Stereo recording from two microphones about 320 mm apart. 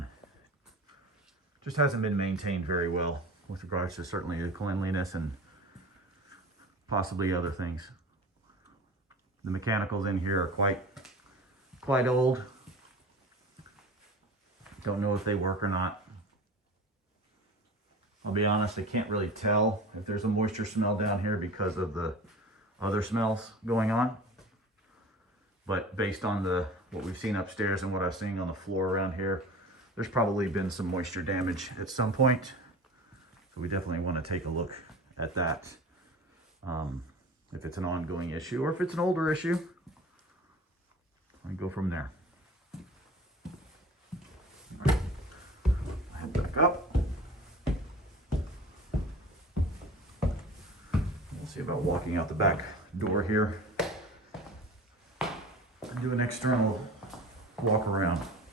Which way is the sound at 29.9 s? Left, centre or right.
Centre.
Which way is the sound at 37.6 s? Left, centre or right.
Centre.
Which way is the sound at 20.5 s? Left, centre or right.
Right.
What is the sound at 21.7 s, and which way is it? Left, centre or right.
Speech, centre.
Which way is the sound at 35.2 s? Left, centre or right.
Centre.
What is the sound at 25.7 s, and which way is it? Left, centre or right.
Speech, centre.